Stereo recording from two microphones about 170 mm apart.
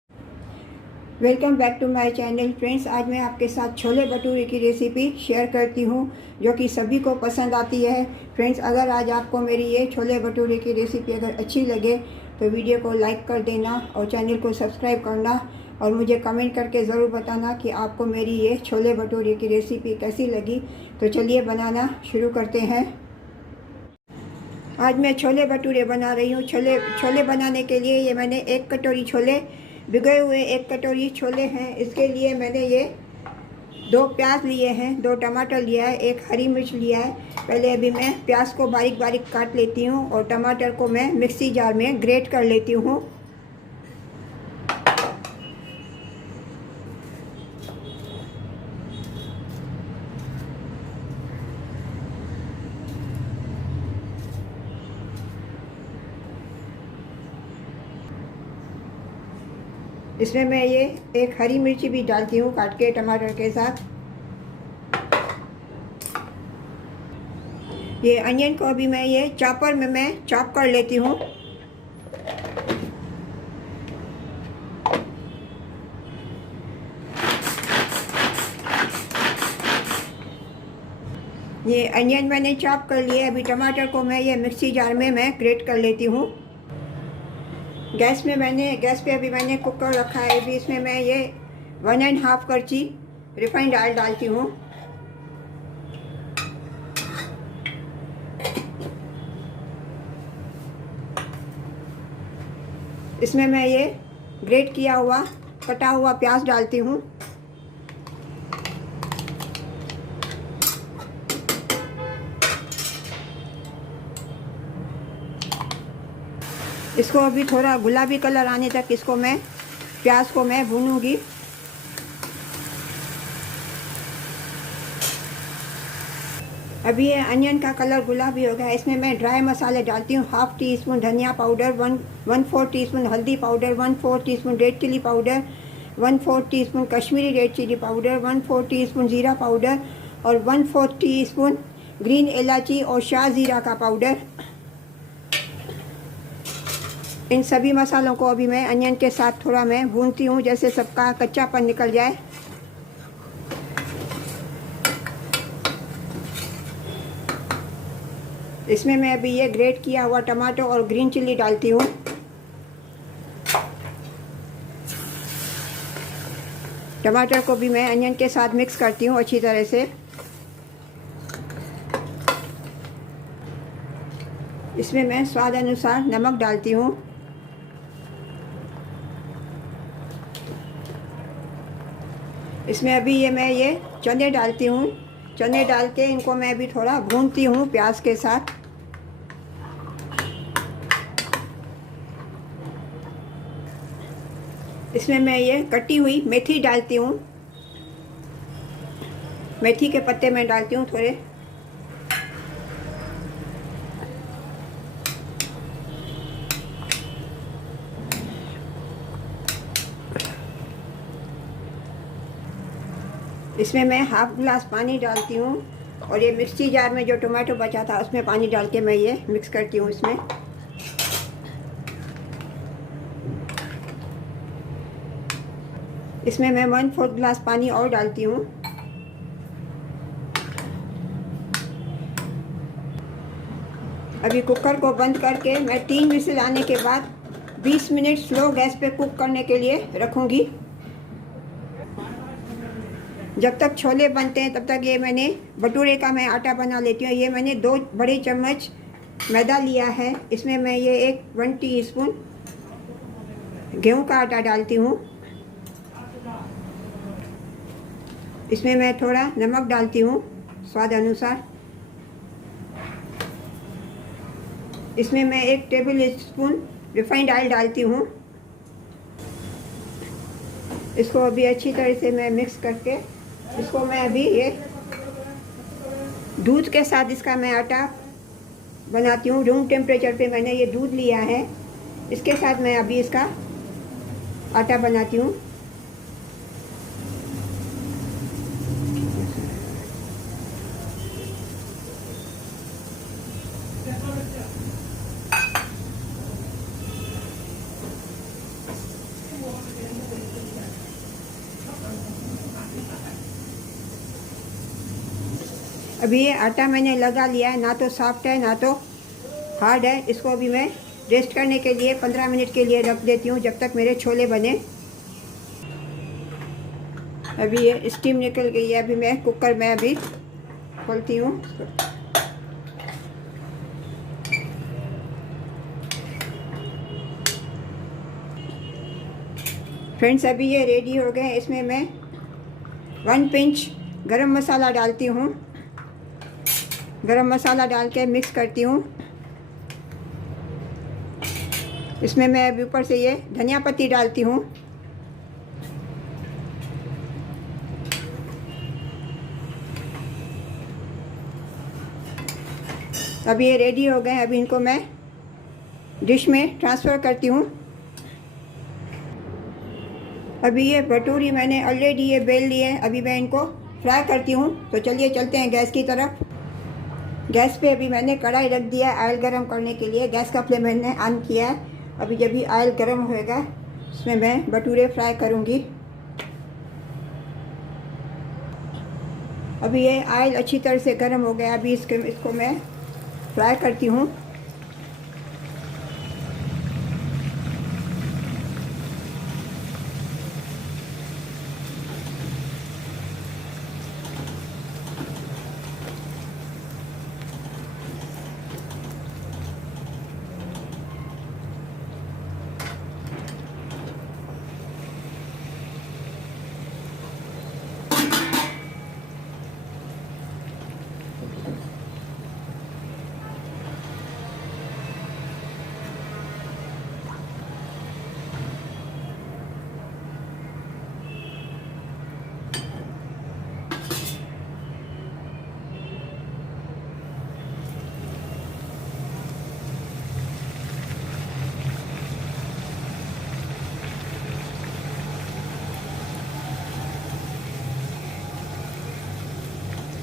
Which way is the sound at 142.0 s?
30° left (ahead or behind).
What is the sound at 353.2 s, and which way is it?
A woman's voice, 45° left (ahead or behind).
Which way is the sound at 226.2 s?
45° left (ahead or behind).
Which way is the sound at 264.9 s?
70° left (ahead or behind).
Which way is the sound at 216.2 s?
75° left (ahead or behind).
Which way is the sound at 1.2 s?
30° left (ahead or behind).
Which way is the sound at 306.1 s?
60° left (ahead or behind).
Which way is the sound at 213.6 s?
50° left (ahead or behind).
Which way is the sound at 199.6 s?
45° left (ahead or behind).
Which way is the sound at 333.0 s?
45° left (ahead or behind).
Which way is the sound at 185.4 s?
65° left (ahead or behind).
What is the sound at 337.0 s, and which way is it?
A woman's voice, 65° left (ahead or behind).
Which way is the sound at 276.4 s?
65° left (ahead or behind).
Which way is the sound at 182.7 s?
40° left (ahead or behind).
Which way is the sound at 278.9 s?
65° left (ahead or behind).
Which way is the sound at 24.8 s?
50° left (ahead or behind).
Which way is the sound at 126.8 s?
50° left (ahead or behind).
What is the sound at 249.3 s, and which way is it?
A woman's voice, 70° left (ahead or behind).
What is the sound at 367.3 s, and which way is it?
A woman's voice, 30° left (ahead or behind).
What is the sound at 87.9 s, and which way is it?
A woman's voice, 50° left (ahead or behind).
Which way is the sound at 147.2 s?
50° left (ahead or behind).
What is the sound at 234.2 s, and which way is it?
Speech, 40° left (ahead or behind).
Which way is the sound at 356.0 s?
50° left (ahead or behind).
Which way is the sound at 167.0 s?
50° left (ahead or behind).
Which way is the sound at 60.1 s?
65° left (ahead or behind).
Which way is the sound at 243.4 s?
45° left (ahead or behind).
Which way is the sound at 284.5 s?
60° left (ahead or behind).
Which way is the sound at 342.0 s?
75° left (ahead or behind).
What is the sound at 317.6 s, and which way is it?
A woman's voice, 40° left (ahead or behind).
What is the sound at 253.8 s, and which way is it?
A woman's voice, 70° left (ahead or behind).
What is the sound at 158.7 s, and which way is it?
A woman's voice, 45° left (ahead or behind).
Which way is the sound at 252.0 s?
50° left (ahead or behind).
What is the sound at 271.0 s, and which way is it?
A woman's voice, 55° left (ahead or behind).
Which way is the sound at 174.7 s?
45° left (ahead or behind).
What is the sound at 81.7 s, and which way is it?
A woman's voice, 60° left (ahead or behind).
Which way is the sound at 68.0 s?
50° left (ahead or behind).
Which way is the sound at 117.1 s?
55° left (ahead or behind).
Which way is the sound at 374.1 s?
35° left (ahead or behind).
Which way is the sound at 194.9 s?
45° left (ahead or behind).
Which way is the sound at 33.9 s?
65° left (ahead or behind).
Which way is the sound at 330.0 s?
55° left (ahead or behind).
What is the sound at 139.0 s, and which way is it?
A woman's voice, 40° left (ahead or behind).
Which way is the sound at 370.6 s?
20° left (ahead or behind).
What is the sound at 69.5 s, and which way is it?
A woman's voice, 55° left (ahead or behind).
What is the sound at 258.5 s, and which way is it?
A woman's voice, 70° left (ahead or behind).